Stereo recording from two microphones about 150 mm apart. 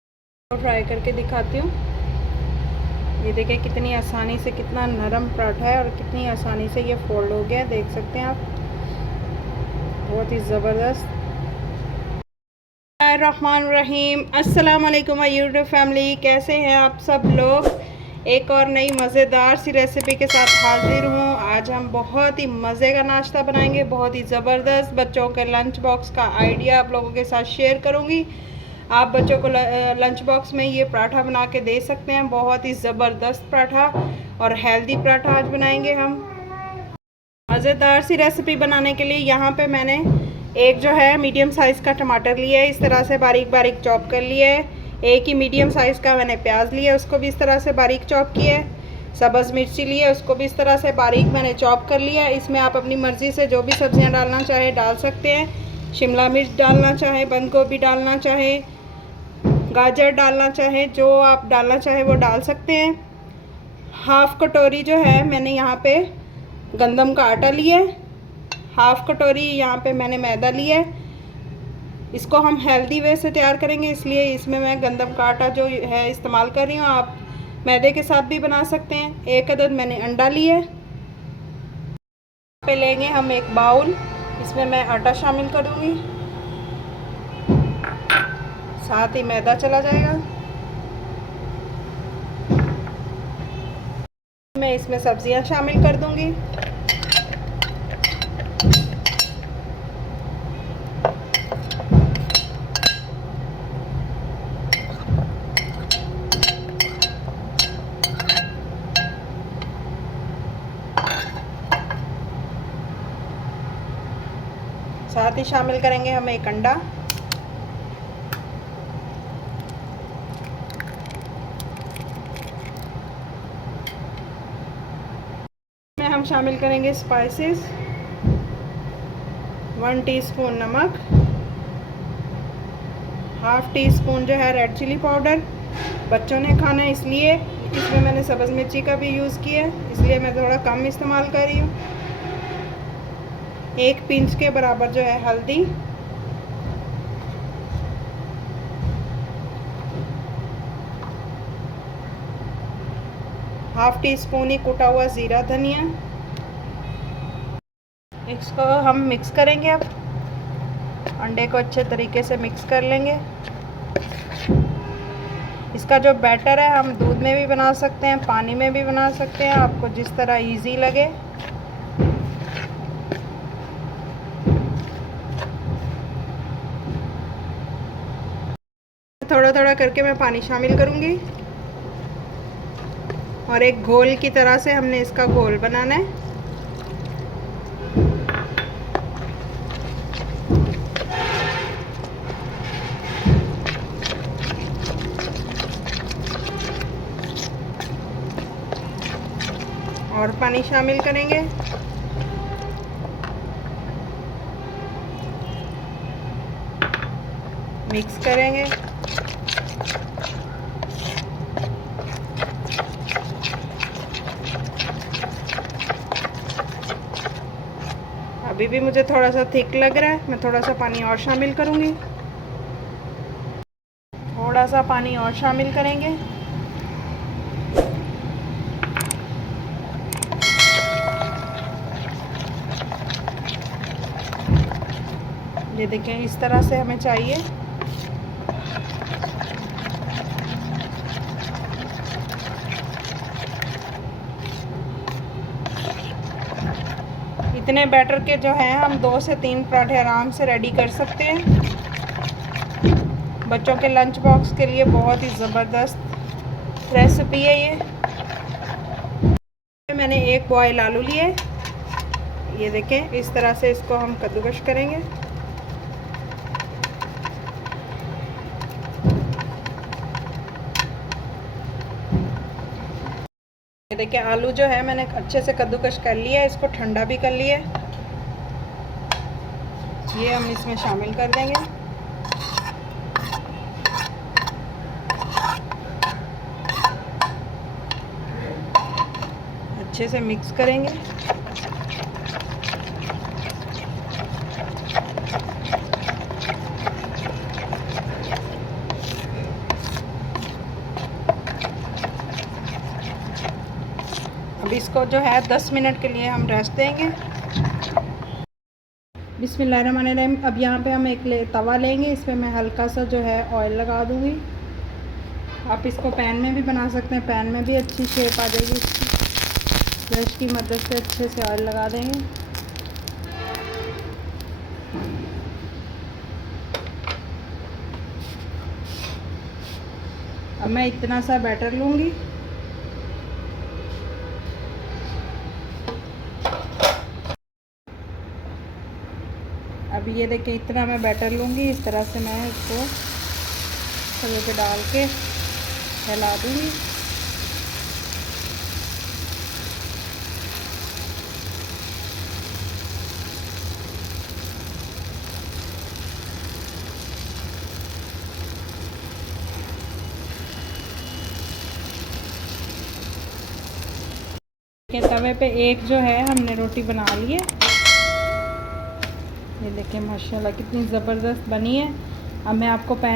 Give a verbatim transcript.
Fry करके दिखाती हूँ। ये देखिए कितनी आसानी से, कितना नरम पराठा है और कितनी आसानी से ये फोल्ड हो गया, देख सकते हैं आप, बहुत ही ज़बरदस्त। रहमानुर्रहीम, अस्सलाम वालेकुम माय यूट्यूब फैमिली, कैसे हैं आप सब लोग। एक और नई मज़ेदार सी रेसिपी के साथ हाजिर हूँ। आज हम बहुत ही मज़े का नाश्ता बनाएंगे, बहुत ही ज़बरदस्त। बच्चों के लंच बॉक्स का आइडिया आप लोगों के साथ शेयर करूँगी। आप बच्चों को लंच बॉक्स में ये पराठा बना के दे सकते हैं, बहुत ही ज़बरदस्त पराठा और हेल्दी पराठा आज बनाएंगे हम। मज़ेदार सी रेसिपी बनाने के लिए यहाँ पे मैंने एक जो है मीडियम साइज़ का टमाटर लिया है, इस तरह से बारीक बारीक चॉप कर लिया है। एक ही मीडियम साइज़ का मैंने प्याज लिया है, उसको भी इस तरह से बारीक चॉप किया है। सब्ज़ मिर्ची ली है, उसको भी इस तरह से बारीक मैंने चॉप कर लिया है। इसमें आप अपनी मर्ज़ी से जो भी सब्ज़ियाँ डालना चाहे डाल सकते हैं। शिमला मिर्च डालना चाहे, बंद गोभी डालना चाहे, गाजर डालना चाहे, जो आप डालना चाहे वो डाल सकते हैं। हाफ़ कटोरी जो है मैंने यहाँ पे गंदम का आटा लिया है, हाफ़ कटोरी यहाँ पे मैंने मैदा लिया है। इसको हम हेल्दी वे से तैयार करेंगे, इसलिए इसमें मैं गंदम का आटा जो है इस्तेमाल कर रही हूँ। आप मैदे के साथ भी बना सकते हैं। एक अदद मैंने अंडा लिया है। पे लेंगे हम एक बाउल, इसमें मैं आटा शामिल करूँगी, साथ ही मैदा चला जाएगा। मैं इसमें सब्जियां शामिल कर दूंगी। साथ ही शामिल करेंगे हम एक अंडा। हम शामिल करेंगे स्पाइसेस, वन टीस्पून नमक, हाफ टी स्पून जो है रेड चिली पाउडर। बच्चों ने खाना है इसलिए इसमें मैंने सब्ज़ मिर्ची का भी यूज़ किया है, इसलिए मैं थोड़ा कम इस्तेमाल कर रही हूँ। एक पिंच के बराबर जो है हल्दी, हाफ टी स्पून ही कुटा हुआ ज़ीरा धनिया। इसको हम मिक्स करेंगे। अब अंडे को अच्छे तरीके से मिक्स कर लेंगे। इसका जो बैटर है हम दूध में भी बना सकते हैं, पानी में भी बना सकते हैं, आपको जिस तरह इजी लगे। थोड़ा थोड़ा करके मैं पानी शामिल करूँगी और एक घोल की तरह से हमने इसका घोल बनाना है। और पानी शामिल करेंगे। मिक्स करेंगे। अभी भी मुझे थोड़ा सा थिक लग रहा है, मैं थोड़ा सा पानी और शामिल करूँगी। थोड़ा सा पानी और शामिल करेंगे। ये देखें, इस तरह से हमें चाहिए। इतने बैटर के जो हैं हम दो से तीन पराठे आराम से रेडी कर सकते हैं। बच्चों के लंच बॉक्स के लिए बहुत ही ज़बरदस्त रेसिपी है ये। मैंने एक बॉयल आलू लिए, ये देखें, इस तरह से इसको हम कद्दूकश करेंगे। ये देखिए, आलू जो है मैंने अच्छे से कद्दूकश कर लिया है, इसको ठंडा भी कर लिया है। ये हम इसमें शामिल कर देंगे। अच्छे से मिक्स करेंगे। अब इसको जो है दस मिनट के लिए हम रेस्ट देंगे। बिस्मिल्लाहिर्रहमानिर्रहीम। अब यहाँ पे हम एक ले, तवा लेंगे, इस पर मैं हल्का सा जो है ऑयल लगा दूँगी। आप इसको पैन में भी बना सकते हैं, पैन में भी अच्छी शेप आ जाएगी इसकी। ब्रश की मदद से अच्छे से ऑयल लगा देंगे। अब मैं इतना सा बैटर लूँगी। अब ये देखिए, इतना मैं बैटर लूँगी, इस तरह से मैं इसको तवे पे डाल के फैला दूँगी। तवे पे एक जो है हमने रोटी बना ली है। ये देखिए, माशाल्लाह कितनी ज़बरदस्त बनी है। अब मैं आपको पैन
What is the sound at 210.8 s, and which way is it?
Filing, 40° left (ahead or behind).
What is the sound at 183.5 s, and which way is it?
Speech, 60° right (ahead or behind).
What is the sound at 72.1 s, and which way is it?
A woman's voice, 45° right (ahead or behind).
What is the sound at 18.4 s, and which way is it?
A woman's voice, 45° right (ahead or behind).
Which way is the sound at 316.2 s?
35° right (ahead or behind).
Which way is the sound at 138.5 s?
65° right (ahead or behind).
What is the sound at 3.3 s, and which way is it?
A woman's voice, 45° right (ahead or behind).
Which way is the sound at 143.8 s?
60° right (ahead or behind).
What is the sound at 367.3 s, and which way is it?
Bell, centre (ahead or behind).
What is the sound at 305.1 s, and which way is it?
A woman's voice, 40° right (ahead or behind).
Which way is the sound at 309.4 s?
30° right (ahead or behind).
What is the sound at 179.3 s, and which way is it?
Speech, 60° right (ahead or behind).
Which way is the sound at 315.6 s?
50° right (ahead or behind).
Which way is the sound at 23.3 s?
50° right (ahead or behind).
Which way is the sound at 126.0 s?
70° right (ahead or behind).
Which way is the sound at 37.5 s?
55° right (ahead or behind).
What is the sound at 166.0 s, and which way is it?
A woman's voice, 35° right (ahead or behind).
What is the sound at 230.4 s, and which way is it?
Train, centre (ahead or behind).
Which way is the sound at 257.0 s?
50° right (ahead or behind).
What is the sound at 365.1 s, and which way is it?
A woman's voice, 45° right (ahead or behind).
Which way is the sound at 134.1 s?
55° right (ahead or behind).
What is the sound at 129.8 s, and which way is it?
Speech, 55° right (ahead or behind).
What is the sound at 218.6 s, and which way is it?
Speech, 60° right (ahead or behind).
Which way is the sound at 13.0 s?
40° right (ahead or behind).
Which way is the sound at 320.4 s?
35° right (ahead or behind).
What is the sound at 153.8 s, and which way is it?
A woman's voice, 60° right (ahead or behind).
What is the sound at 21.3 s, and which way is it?
A woman's voice, 50° right (ahead or behind).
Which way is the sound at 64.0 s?
50° right (ahead or behind).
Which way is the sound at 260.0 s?
40° right (ahead or behind).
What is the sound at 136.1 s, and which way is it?
Speech, 65° right (ahead or behind).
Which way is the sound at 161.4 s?
35° right (ahead or behind).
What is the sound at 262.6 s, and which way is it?
Speech, 55° right (ahead or behind).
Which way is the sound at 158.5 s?
35° right (ahead or behind).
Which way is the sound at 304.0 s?
50° left (ahead or behind).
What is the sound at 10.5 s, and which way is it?
A woman's voice, 45° right (ahead or behind).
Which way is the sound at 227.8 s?
Centre (ahead or behind).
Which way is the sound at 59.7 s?
45° right (ahead or behind).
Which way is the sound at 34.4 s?
45° right (ahead or behind).